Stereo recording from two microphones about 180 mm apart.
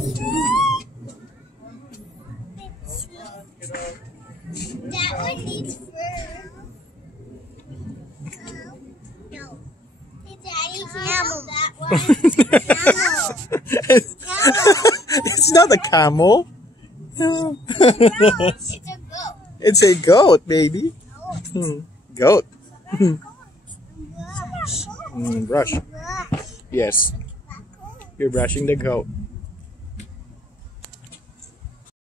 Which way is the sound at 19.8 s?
20° left (ahead or behind).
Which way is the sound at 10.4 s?
25° left (ahead or behind).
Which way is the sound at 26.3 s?
15° left (ahead or behind).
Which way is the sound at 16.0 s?
20° left (ahead or behind).